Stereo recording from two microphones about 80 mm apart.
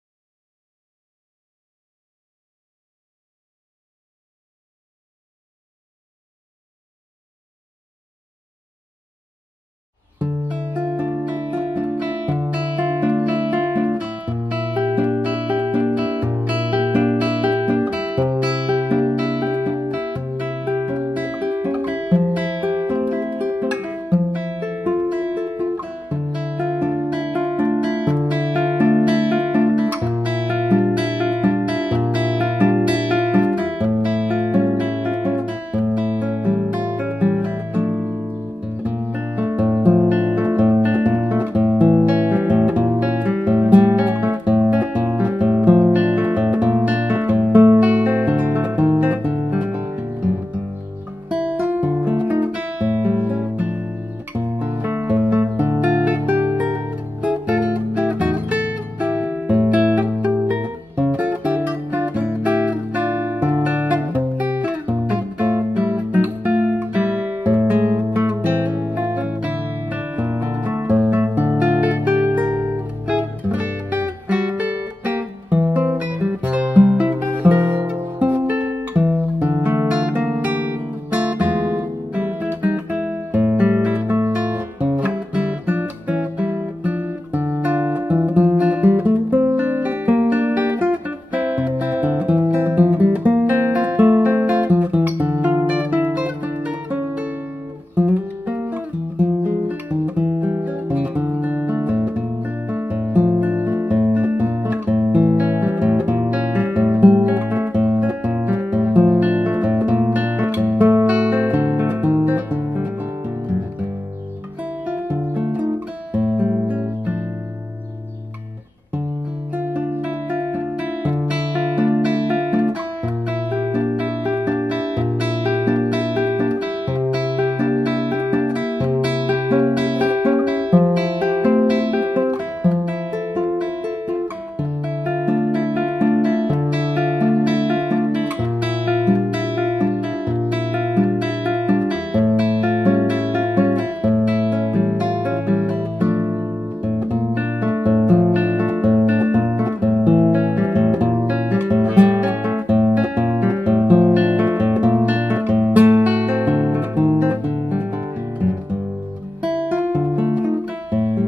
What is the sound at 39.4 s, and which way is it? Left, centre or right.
Music, right.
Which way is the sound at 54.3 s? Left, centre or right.
Right.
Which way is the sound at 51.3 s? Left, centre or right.
Centre.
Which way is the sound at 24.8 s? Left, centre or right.
Right.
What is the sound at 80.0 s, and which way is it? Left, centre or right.
Music, centre.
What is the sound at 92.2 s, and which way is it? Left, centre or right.
Guitar, right.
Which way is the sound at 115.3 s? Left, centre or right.
Right.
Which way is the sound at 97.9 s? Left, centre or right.
Right.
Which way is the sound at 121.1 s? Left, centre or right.
Centre.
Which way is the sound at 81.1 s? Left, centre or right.
Centre.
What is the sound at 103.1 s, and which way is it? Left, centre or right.
Music, right.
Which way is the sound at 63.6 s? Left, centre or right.
Centre.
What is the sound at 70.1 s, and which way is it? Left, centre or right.
Music, right.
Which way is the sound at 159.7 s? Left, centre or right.
Right.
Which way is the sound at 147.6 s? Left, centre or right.
Right.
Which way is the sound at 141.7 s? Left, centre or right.
Right.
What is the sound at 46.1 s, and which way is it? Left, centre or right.
Music, right.